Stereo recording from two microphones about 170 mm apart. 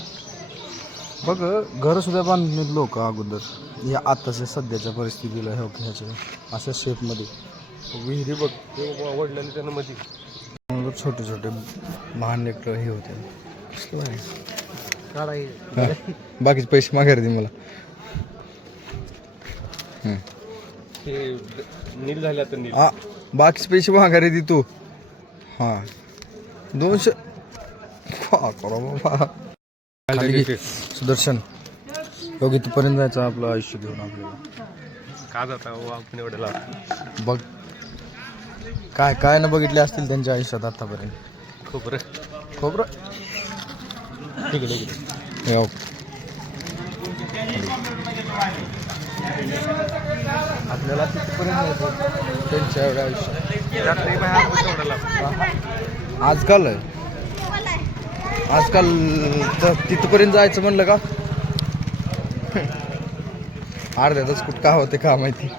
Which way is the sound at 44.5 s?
35° left (ahead or behind).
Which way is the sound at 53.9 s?
15° left (ahead or behind).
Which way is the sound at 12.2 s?
65° left (ahead or behind).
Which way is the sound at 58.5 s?
60° left (ahead or behind).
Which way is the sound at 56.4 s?
45° left (ahead or behind).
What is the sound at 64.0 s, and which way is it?
Speech, 55° left (ahead or behind).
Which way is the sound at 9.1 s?
25° right (ahead or behind).